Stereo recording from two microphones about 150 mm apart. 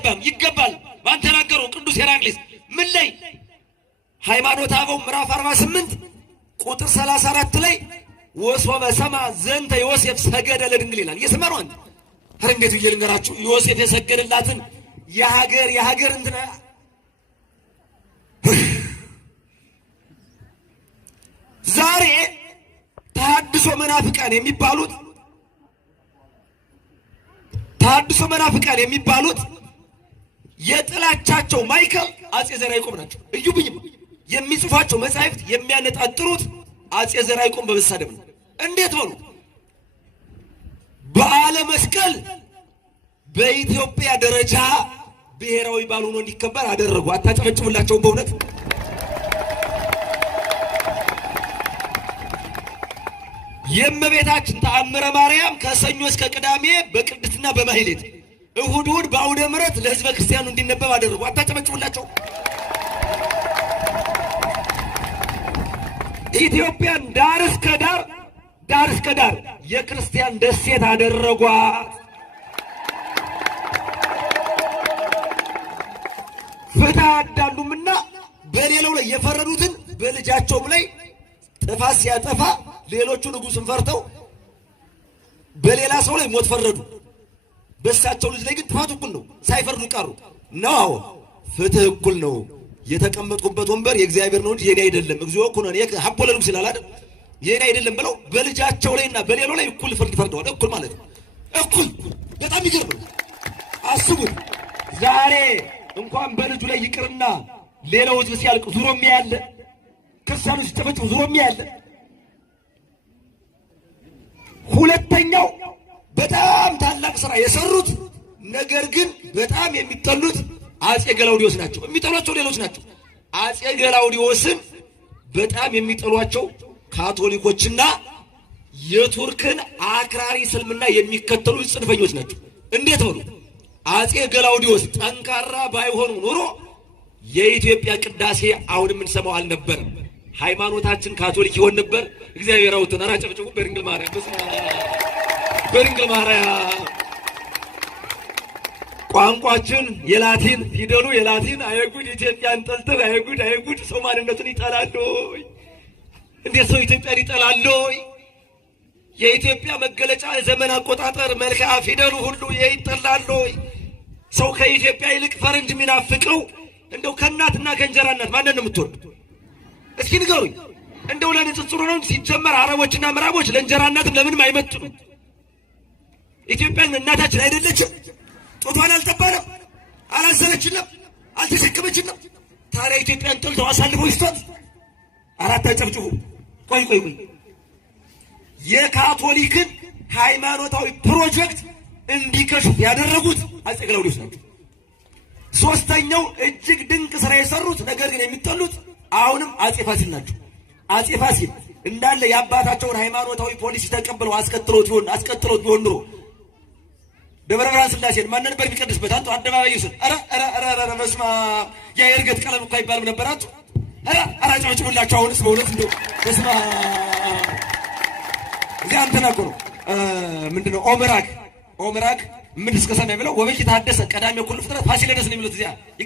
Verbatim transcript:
ይገባል ማን ተናገረው? ቅዱስ ሄራቅሊስ ምን ላይ? ሃይማኖተ አበው ምዕራፍ አርባ ስምንት ቁጥር ሰላሳ አራት ላይ ወሶበ ሰማ ዘንተ ዮሴፍ ሰገደ ለድንግል ይላል። እየሰማሩ አንተ ኧረ እንዴት ብዬ ልንገራችሁ? ዮሴፍ የሰገደላትን የሀገር የሀገር እንትና ዛሬ ተሐድሶ መናፍቃን የሚባሉት ተሐድሶ መናፍቃን የሚባሉት የጥላቻቸው ማይከል አጼ ዘርዓ ያዕቆብ ናቸው። እዩብኝም የሚጽፏቸው መጻሕፍት የሚያነጣጥሩት አጼ ዘርዓ ያዕቆብ በመሳደብ ነው። እንዴት ሆኖ በዓለ መስቀል በኢትዮጵያ ደረጃ ብሔራዊ በዓል ሆኖ እንዲከበር አደረጉ። አታጨበጭቡላቸውም? በእውነት የእመቤታችን ተአምረ ማርያም ከሰኞ እስከ ቅዳሜ በቅድስና በማህሌት እሁድ እሁድ በአውደ ምሕረት ለሕዝበ ክርስቲያኑ እንዲነበብ አደረጉ። አታጨበጭቡላቸው? ኢትዮጵያን ዳር እስከ ዳር ዳር እስከ ዳር የክርስቲያን ደሴት አደረጓት። ፍትሕ አዳሉምና በሌላው ላይ የፈረዱትን በልጃቸውም ላይ ጥፋት ሲያጠፋ ሌሎቹ ንጉሥን ፈርተው በሌላ ሰው ላይ ሞት ፈረዱ። በእሳቸው ልጅ ላይ ግን ጥፋት እኩል ነው፣ ሳይፈርዱ ቀሩ ነው። ፍትሕ እኩል ነው። የተቀመጡበት ወንበር የእግዚአብሔር ነው እንጂ የኔ አይደለም። እግዚኦ ኩነኔ ሀቦ ለንጉሥ ይላል አይደል? የኔ አይደለም ብለው በልጃቸው ላይና በሌላው ላይ እኩል ፍርድ ፈርደዋል። እኩል ማለት ነው እኩል። በጣም ይገርም ነው። አስቡት። ዛሬ እንኳን በልጁ ላይ ይቅርና ሌላው ሕዝብ ሲያልቅ ዙሮ የሚያያለ፣ ክርስቲያኖች ሲጨፈጨፉ ዙሮ የሚያያለ። ሁለተኛው በጣም ታላቅ ስራ የሰሩት ነገር ግን በጣም የሚጠሉት አጼ ገላውዲዮስ ናቸው። የሚጠሏቸው ሌሎች ናቸው። አጼ ገላውዲዮስን በጣም የሚጠሏቸው ካቶሊኮችና የቱርክን አክራሪ እስልምና የሚከተሉ ጽንፈኞች ናቸው። እንዴት ሆኑ? አጼ ገላውዲዮስ ጠንካራ ባይሆኑ ኖሮ የኢትዮጵያ ቅዳሴ አሁን የምንሰማው አልነበረም። ሃይማኖታችን ካቶሊክ ይሆን ነበር። እግዚአብሔር አውጥቶን አራጨብጭቡ። በድንግል ማርያም በድንግል ማርያም ቋንቋችን የላቲን ፊደሉ የላቲን አይጉድ ኢትዮጵያን ጠልተው አይጉድ አይጉድ ሰው ማንነቱን ይጠላሉ። እንዴት ሰው ኢትዮጵያን ይጠላሉ? የኢትዮጵያ መገለጫ ዘመን አቆጣጠር መልክዓ ፊደሉ ሁሉ ይጠላሉ። ሰው ከኢትዮጵያ ይልቅ ፈረንጅ የሚናፍቀው እንደው ከእናትና ከእንጀራ እናት ማንን ነው የምትወድ? እስኪ ንገሩኝ። እንደው ለንጽጽሩ ነው ሲጀመር አረቦችና ምዕራቦች ለእንጀራ እናትም ለምንም አይመጥኑ። ኢትዮጵያን እናታችን አይደለችም? ጦቷን አልጠባንም፣ አላዘለችንም፣ አልተሸከመችንም። ታዲያ ኢትዮጵያን ጠልተው አሳልፈው ይስጧት? አራት አጨብጭቡ። ቆይ ቆይ ቆይ የካቶሊክን ሃይማኖታዊ ፕሮጀክት እንዲከሽፍ ያደረጉት አጼ ገላውዲዮስ ናቸው። ሶስተኛው እጅግ ድንቅ ስራ የሰሩት ነገር ግን የሚጠሉት አሁንም አጼ ፋሲል ናቸው። አጼ ፋሲል እንዳለ የአባታቸውን ሃይማኖታዊ ፖሊሲ ተቀብለው አስከትሎት ቢሆን አስከትሎት ቢሆን ኑሮ ደብረ ብርሃን ስላሴን ማን ነበር የሚቀድስበት? አንተ አደባባይ ይስል አረ አረ አረ አረ መስማ ያ የርገት ቀለም እኮ አይባልም ነበር። አንተ አረ አረ ጫጭቡላችሁ። አሁንስ በእውነት እንደው መስማ እዚህ አንተ ነበር ምንድነው ኦምራክ ኦምራክ ምን እስከ ሰማይ ብለው ወበኪ ታደሰ ቀዳሚ ኩሉ ፍጥረት ፋሲለደስ ነው የሚሉት እዚያ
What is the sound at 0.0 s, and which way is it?
A man's voice, 10° left (ahead or behind).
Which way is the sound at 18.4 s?
15° left (ahead or behind).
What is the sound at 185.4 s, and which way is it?
A man's voice, 15° left (ahead or behind).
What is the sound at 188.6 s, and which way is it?
A man's voice, 20° left (ahead or behind).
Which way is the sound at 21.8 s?
15° left (ahead or behind).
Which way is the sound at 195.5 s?
20° left (ahead or behind).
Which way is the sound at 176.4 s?
10° left (ahead or behind).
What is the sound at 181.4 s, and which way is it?
A man's voice, 15° left (ahead or behind).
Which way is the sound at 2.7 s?
10° left (ahead or behind).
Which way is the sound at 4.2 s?
15° left (ahead or behind).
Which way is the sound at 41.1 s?
10° left (ahead or behind).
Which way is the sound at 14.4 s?
25° left (ahead or behind).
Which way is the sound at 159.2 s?
10° left (ahead or behind).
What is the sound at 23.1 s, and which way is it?
Speech, 15° left (ahead or behind).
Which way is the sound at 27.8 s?
10° left (ahead or behind).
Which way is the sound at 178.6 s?
20° left (ahead or behind).